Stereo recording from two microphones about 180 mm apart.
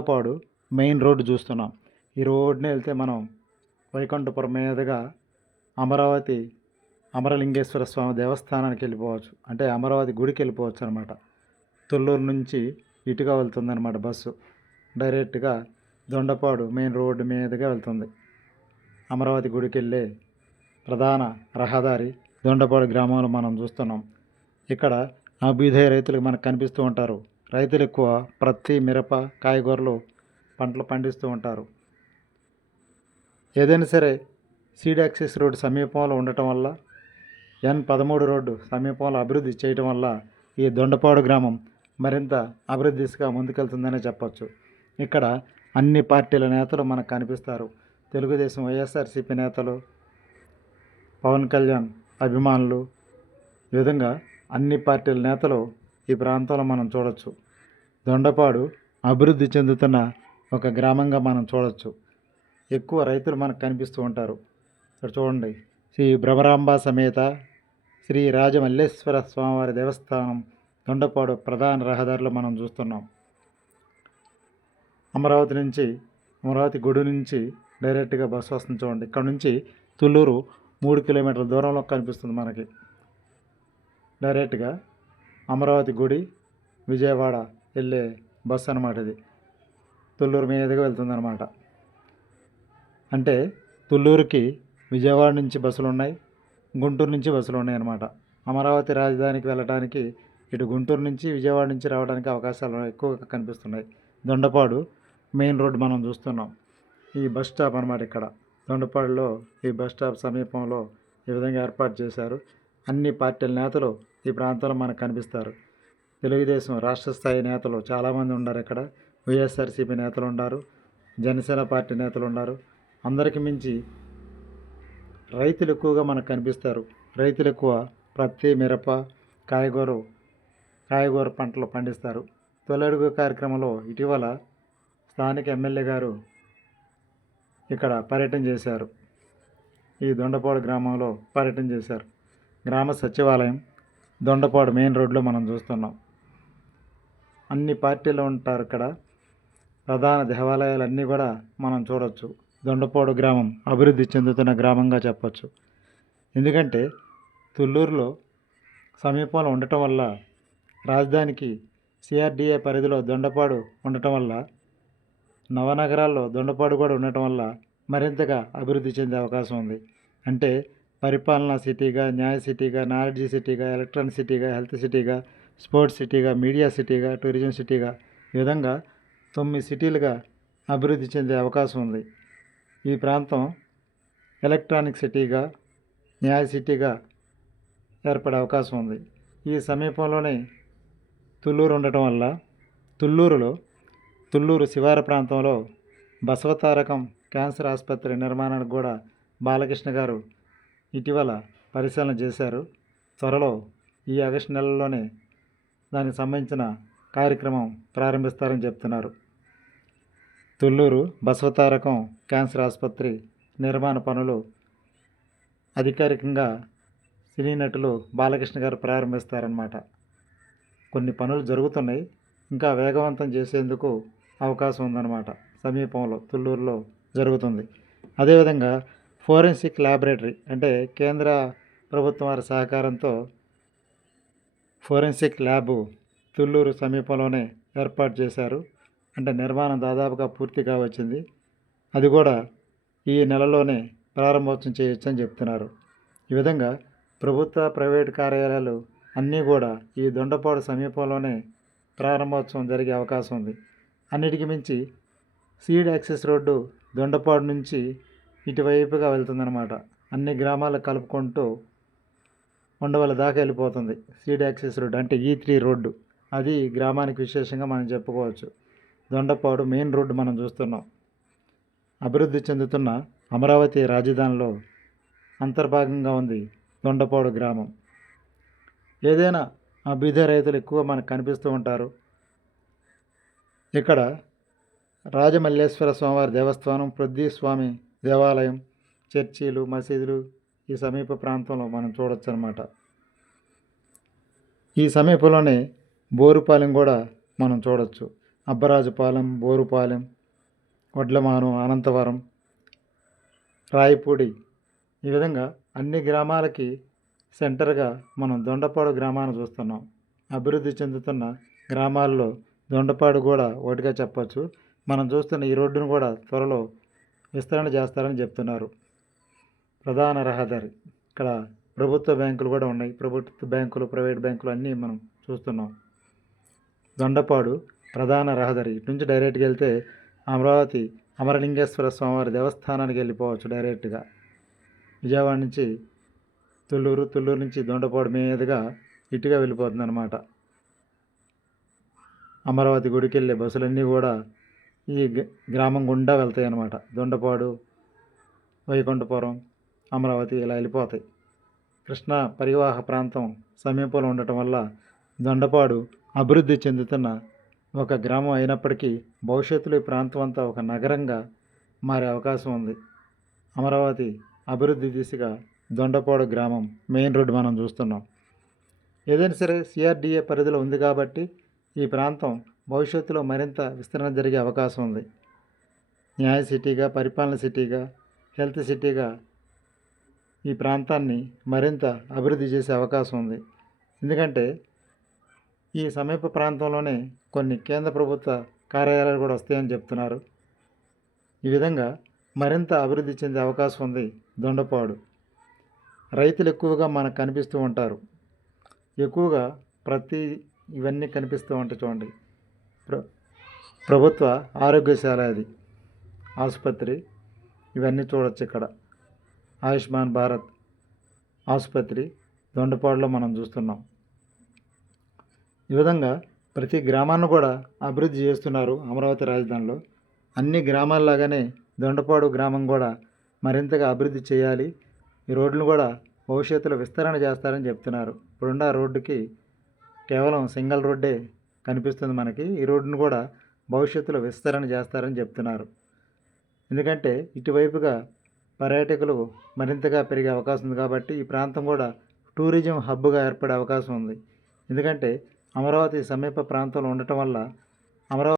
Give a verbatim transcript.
పాడు main road చూస్తున్నాం. ఈ రోడ్ని వెళ్తే మనం వైకుంఠపురం మీదుగా అమరావతి అమరలింగేశ్వర స్వామి దేవస్థానానికి వెళ్ళిపోవచ్చు, అంటే అమరావతి గుడికి వెళ్ళిపోవచ్చు అనమాట. తొల్లూరు నుంచి ఇటుగా వెళ్తుందన్నమాట బస్సు. డైరెక్ట్గా దొండపాడు మెయిన్ రోడ్డు మీదుగా వెళ్తుంది. అమరావతి గుడికి వెళ్ళే ప్రధాన రహదారి దొండపాడు గ్రామంలో మనం చూస్తున్నాం. ఇక్కడ అభ్యుదయ రైతులకు మనకు కనిపిస్తూ ఉంటారు. రైతులు ఎక్కువ ప్రత్తి, మిరప, కాయగూరలు పంటలు పండిస్తూ ఉంటారు. ఏదైనా సరే సీడ్ యాక్సెస్ రోడ్డు సమీపంలో ఉండటం వల్ల, ఎన్ పదమూడు రోడ్డు సమీపంలో అభివృద్ధి చేయటం వల్ల ఈ దొండపాడు గ్రామం మరింత అభివృద్ధి దిశగా ముందుకెళ్తుందనే చెప్పచ్చు. ఇక్కడ అన్ని పార్టీల నేతలు మనకు కనిపిస్తారు. తెలుగుదేశం, వైఎస్ఆర్సీపీ నేతలు, పవన్ కళ్యాణ్ అభిమానులు, ఈ విధంగా అన్ని పార్టీల నేతలు ఈ ప్రాంతంలో మనం చూడవచ్చు. దొండపాడు అభివృద్ధి చెందుతున్న ఒక గ్రామంగా మనం చూడవచ్చు. ఎక్కువ రైతులు మనకు కనిపిస్తూ ఉంటారు. ఇక్కడ చూడండి, శ్రీ భ్రమరాంబ సమేత శ్రీ రాజమల్లేశ్వర స్వామివారి దేవస్థానం దొండపాడు ప్రధాన రహదారిలో మనం చూస్తున్నాం. అమరావతి నుంచి అమరావతి గుడి నుంచి డైరెక్ట్గా బస్సు వస్తుంది చూడండి. ఇక్కడ నుంచి తుళ్ళూరు మూడు కిలోమీటర్ల దూరంలో కనిపిస్తుంది మనకి. డైరెక్ట్గా అమరావతి గుడి విజయవాడ వెళ్ళే బస్సు అనమాట. ఇది తుళ్ళూరు మీదుగా వెళ్తుంది అనమాట. అంటే తుళ్ళూరుకి విజయవాడ నుంచి బస్సులు ఉన్నాయి, గుంటూరు నుంచి బస్సులు ఉన్నాయి అన్నమాట. అమరావతి రాజధానికి వెళ్ళడానికి ఇటు గుంటూరు నుంచి విజయవాడ నుంచి రావడానికి అవకాశాలు ఎక్కువగా కనిపిస్తున్నాయి. దొండపాడు మెయిన్ రోడ్ మనం చూస్తున్నాం. ఈ బస్ స్టాప్ అనమాట. ఇక్కడ దొండపాడులో ఈ బస్ స్టాప్ సమీపంలో ఈ విధంగా ఏర్పాటు చేశారు. అన్ని పార్టీల నేతలు ఈ ప్రాంతంలో మనకు కనిపిస్తారు. తెలుగుదేశం రాష్ట్ర స్థాయి నేతలు చాలామంది ఉన్నారు ఇక్కడ. వైఎస్ఆర్సీపీ నేతలు ఉన్నారు, జనసేన పార్టీ నేతలు ఉన్నారు. అందరికి మించి రైతులు ఎక్కువగా మనకు కనిపిస్తారు. రైతులు ఎక్కువ ప్రత్తి, మిరప, కాయగూర కాయగూర పంటలు పండిస్తారు. తొలడుగు కార్యక్రమంలో ఇటీవల స్థానిక ఎమ్మెల్యే గారు ఇక్కడ పర్యటన చేశారు. ఈ దొండపాడు గ్రామంలో పర్యటన చేశారు. గ్రామ సచివాలయం దొండపాడు మెయిన్ రోడ్లో మనం చూస్తున్నాం. అన్ని పార్టీలు ఉంటారు ఇక్కడ. ప్రధాన దేవాలయాలన్నీ కూడా మనం చూడవచ్చు. దొండపాడు గ్రామం అభివృద్ధి చెందుతున్న గ్రామంగా చెప్పచ్చు. ఎందుకంటే తుళ్ళూరులో సమీపంలో ఉండటం వల్ల, రాజధానికి సిఆర్డిఏ పరిధిలో దొండపాడు ఉండటం వల్ల, నవనగరాల్లో దొండపాడు కూడా ఉండటం వల్ల మరింతగా అభివృద్ధి చెందే అవకాశం ఉంది. అంటే పరిపాలనా సిటీగా, న్యాయ సిటీగా, నాలెడ్జ్ సిటీగా, ఎలక్ట్రానిక్ సిటీగా, హెల్త్ సిటీగా, స్పోర్ట్స్ సిటీగా, మీడియా సిటీగా, టూరిజం సిటీగా, ఈ విధంగా తొమ్మిది సిటీలుగా అభివృద్ధి చెందే అవకాశం ఉంది. ఈ ప్రాంతం ఎలక్ట్రానిక్ సిటీగా, న్యాయ సిటీగా ఏర్పడే అవకాశం ఉంది. ఈ సమీపంలోనే తుళ్ళూరు ఉండటం వల్ల, తుళ్ళూరులో తుళ్ళూరు శివార ప్రాంతంలో బసవతారకం క్యాన్సర్ ఆసుపత్రి నిర్మాణానికి కూడా బాలకృష్ణ గారు ఇటీవల పరిశీలన చేశారు. త్వరలో ఈ ఆగస్టు నెలలోనే దానికి సంబంధించిన కార్యక్రమం ప్రారంభిస్తారని చెప్తున్నారు. తుళ్ళూరు బసవతారకం క్యాన్సర్ ఆసుపత్రి నిర్మాణ పనులు అధికారికంగా సినీ నటులు బాలకృష్ణ గారు ప్రారంభిస్తారన్నమాట. కొన్ని పనులు జరుగుతున్నాయి, ఇంకా వేగవంతం చేసేందుకు అవకాశం ఉందన్నమాట. సమీపంలో తుళ్ళూరులో జరుగుతుంది. అదేవిధంగా ఫోరెన్సిక్ ల్యాబొరేటరీ, అంటే కేంద్ర ప్రభుత్వం వారి సహకారంతో ఫోరెన్సిక్ ల్యాబు తుళ్ళూరు సమీపంలోనే ఏర్పాటు చేశారు. అంటే నిర్మాణం దాదాపుగా పూర్తిగా వచ్చింది. అది కూడా ఈ నెలలోనే ప్రారంభోత్సవం చేయొచ్చని చెప్తున్నారు. ఈ విధంగా ప్రభుత్వ ప్రైవేటు కార్యాలయాలు అన్నీ కూడా ఈ దొండపాడు సమీపంలోనే ప్రారంభోత్సవం జరిగే అవకాశం ఉంది. అన్నిటికీ మించి సీడ్ యాక్సెస్ రోడ్డు దొండపాడు నుంచి ఇటువైపుగా వెళ్తుందన్నమాట. అన్ని గ్రామాలు కలుపుకుంటూ ఉండవల దాకా వెళ్ళిపోతుంది సీడ్ యాక్సెస్ రోడ్డు, అంటే ఈ త్రీ రోడ్డు. అది గ్రామానికి విశేషంగా మనం చెప్పుకోవచ్చు. దొండపాడు మెయిన్ రోడ్డు మనం చూస్తున్నాం. అభివృద్ధి చెందుతున్న అమరావతి రాజధానిలో అంతర్భాగంగా ఉంది దొండపాడు గ్రామం. ఏదైనా అభ్యుదయ రైతులు ఎక్కువ మనకు కనిపిస్తూ ఉంటారు. ఇక్కడ రాజమల్లేశ్వర స్వామివారి దేవస్థానం, పృథ్వీ స్వామి దేవాలయం, చర్చీలు, మసీదులు ఈ సమీప ప్రాంతంలో మనం చూడొచ్చు అన్నమాట. ఈ సమీపంలోనే బోరుపాలెం కూడా మనం చూడొచ్చు. అబ్బరాజుపాలెం, బోరుపాలెం, వడ్లమాను, అనంతవరం, రాయపూడి, ఈ విధంగా అన్ని గ్రామాలకి సెంటర్గా మనం దొండపాడు గ్రామాన్ని చూస్తున్నాం. అభివృద్ధి చెందుతున్న గ్రామాల్లో దొండపాడు కూడా ఒకటిగా చెప్పచ్చు. మనం చూస్తున్న ఈ రోడ్డును కూడా త్వరలో విస్తరణ చేస్తారని చెప్తున్నారు. ప్రధాన రహదారి, ఇక్కడ ప్రభుత్వ బ్యాంకులు కూడా ఉన్నాయి. ప్రభుత్వ బ్యాంకులు, ప్రైవేట్ బ్యాంకులు అన్నీ మనం చూస్తున్నాం. దొండపాడు ప్రధాన రహదారి, ఇటు నుంచి డైరెక్ట్గా వెళ్తే అమరావతి అమరలింగేశ్వర స్వామివారి దేవస్థానానికి వెళ్ళిపోవచ్చు డైరెక్ట్గా. విజయవాడ నుంచి తుళ్ళూరు, తుళ్ళూరు నుంచి దొండపాడు మీదుగా ఇటుగా వెళ్ళిపోతుంది అన్నమాట. అమరావతి గుడికి వెళ్ళే బస్సులన్నీ కూడా ఈ గ్రామం గుండా వెళ్తాయి అన్నమాట. దొండపాడు, వైకుంఠపురం, అమరావతి ఇలా వెళ్ళిపోతాయి. కృష్ణా పరివాహ ప్రాంతం సమీపంలో ఉండటం వల్ల దొండపాడు అభివృద్ధి చెందుతున్న ఒక గ్రామం అయినప్పటికీ భవిష్యత్తులో ఈ ప్రాంతం అంతా ఒక నగరంగా మారే అవకాశం ఉంది. అమరావతి అభివృద్ధి దిశగా దొండపాడు గ్రామం మెయిన్ రోడ్డు మనం చూస్తున్నాం. ఏదైనా సరే సిఆర్డిఏ పరిధిలో ఉంది కాబట్టి ఈ ప్రాంతం భవిష్యత్తులో మరింత విస్తరణ జరిగే అవకాశం ఉంది. న్యాయ సిటీగా, పరిపాలన సిటీగా, హెల్త్ సిటీగా ఈ ప్రాంతాన్ని మరింత అభివృద్ధి చేసే అవకాశం ఉంది. ఎందుకంటే ఈ సమీప ప్రాంతంలోనే కొన్ని కేంద్ర ప్రభుత్వ కార్యాలయాలు కూడా వస్తాయని చెప్తున్నారు. ఈ విధంగా మరింత అభివృద్ధి చెందే అవకాశం ఉంది దొండపాడు. రైతులు ఎక్కువగా మనకు కనిపిస్తూ ఉంటారు. ఎక్కువగా ప్రతి ఇవన్నీ కనిపిస్తూ ఉంటాయి. చూడండి, ప్ర ప్రభుత్వ ఆరోగ్యశాల, అది ఆసుపత్రి, ఇవన్నీ చూడవచ్చు. ఇక్కడ ఆయుష్మాన్ భారత్ ఆసుపత్రి దొండపాడులో మనం చూస్తున్నాం. ఈ విధంగా ప్రతి గ్రామాన్ని కూడా అభివృద్ధి చేస్తున్నారు అమరావతి రాజధానిలో. అన్ని గ్రామాల్లాగానే దొండపాడు గ్రామం కూడా మరింతగా అభివృద్ధి చేయాలి. ఈ రోడ్లను కూడా భవిష్యత్తులో విస్తరణ చేస్తారని చెప్తున్నారు. ఇప్పుడున్న రోడ్డుకి కేవలం సింగిల్ రోడ్డే కనిపిస్తుంది మనకి. ఈ రోడ్డును కూడా భవిష్యత్తులో విస్తరణ చేస్తారని చెప్తున్నారు. ఎందుకంటే ఇటువైపుగా పర్యాటకులు మరింతగా పెరిగే అవకాశం ఉంది కాబట్టి ఈ ప్రాంతం కూడా టూరిజం హబ్గా ఏర్పడే అవకాశం ఉంది. ఎందుకంటే అమరావతి సమీప ప్రాంతంలో ఉండటం వల్ల అమరావతి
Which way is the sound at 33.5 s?
25° right (ahead or behind).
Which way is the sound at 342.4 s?
20° right (ahead or behind).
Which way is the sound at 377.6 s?
25° right (ahead or behind).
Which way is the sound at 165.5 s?
30° right (ahead or behind).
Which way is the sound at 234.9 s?
30° right (ahead or behind).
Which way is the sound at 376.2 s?
25° right (ahead or behind).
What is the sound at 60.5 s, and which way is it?
A man's voice, 35° right (ahead or behind).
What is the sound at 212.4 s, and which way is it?
A man's voice, 25° right (ahead or behind).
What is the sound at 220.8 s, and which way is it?
A man's voice, 25° right (ahead or behind).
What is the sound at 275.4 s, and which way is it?
Speech, 20° right (ahead or behind).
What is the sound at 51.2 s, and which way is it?
Speech, 20° right (ahead or behind).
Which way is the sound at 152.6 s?
30° right (ahead or behind).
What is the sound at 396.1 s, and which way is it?
Speech, 25° right (ahead or behind).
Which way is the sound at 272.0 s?
20° right (ahead or behind).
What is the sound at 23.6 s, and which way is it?
A man's voice, 20° right (ahead or behind).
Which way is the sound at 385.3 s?
Centre (ahead or behind).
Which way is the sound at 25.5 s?
40° right (ahead or behind).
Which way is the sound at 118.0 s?
25° right (ahead or behind).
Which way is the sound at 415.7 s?
20° right (ahead or behind).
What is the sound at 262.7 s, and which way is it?
Speech, 15° right (ahead or behind).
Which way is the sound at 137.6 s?
20° right (ahead or behind).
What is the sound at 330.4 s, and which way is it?
Speech, 15° right (ahead or behind).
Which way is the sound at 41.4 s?
25° right (ahead or behind).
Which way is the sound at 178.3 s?
25° right (ahead or behind).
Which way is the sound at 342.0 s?
Centre (ahead or behind).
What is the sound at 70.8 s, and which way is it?
A man's voice, 25° right (ahead or behind).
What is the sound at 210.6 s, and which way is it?
Speech, 30° right (ahead or behind).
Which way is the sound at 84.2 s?
25° right (ahead or behind).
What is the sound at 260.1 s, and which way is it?
Speech, 20° right (ahead or behind).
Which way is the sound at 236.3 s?
30° right (ahead or behind).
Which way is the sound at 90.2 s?
15° right (ahead or behind).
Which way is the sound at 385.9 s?
15° right (ahead or behind).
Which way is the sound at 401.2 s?
20° right (ahead or behind).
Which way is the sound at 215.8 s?
25° right (ahead or behind).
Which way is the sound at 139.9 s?
20° right (ahead or behind).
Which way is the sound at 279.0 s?
20° right (ahead or behind).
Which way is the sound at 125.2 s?
25° right (ahead or behind).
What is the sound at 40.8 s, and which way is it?
Speech, 40° right (ahead or behind).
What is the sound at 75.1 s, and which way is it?
Speech, 15° right (ahead or behind).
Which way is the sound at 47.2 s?
15° right (ahead or behind).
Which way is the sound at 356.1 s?
35° right (ahead or behind).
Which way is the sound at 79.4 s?
30° right (ahead or behind).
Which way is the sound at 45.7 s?
50° right (ahead or behind).